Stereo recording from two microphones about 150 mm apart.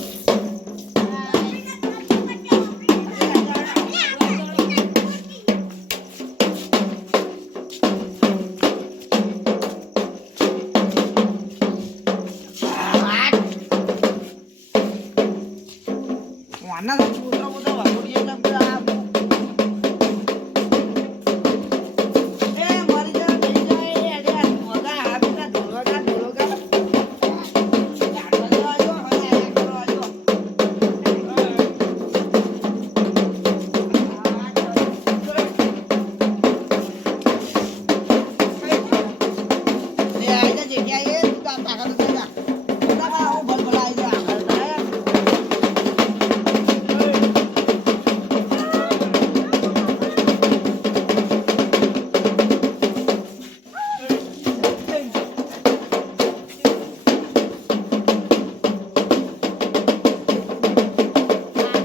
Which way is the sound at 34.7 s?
20° right (ahead or behind).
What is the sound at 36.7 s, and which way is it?
Music, 5° right (ahead or behind).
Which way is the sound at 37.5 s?
20° right (ahead or behind).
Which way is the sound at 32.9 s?
30° right (ahead or behind).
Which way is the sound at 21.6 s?
30° left (ahead or behind).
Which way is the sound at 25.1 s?
35° left (ahead or behind).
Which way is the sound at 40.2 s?
30° right (ahead or behind).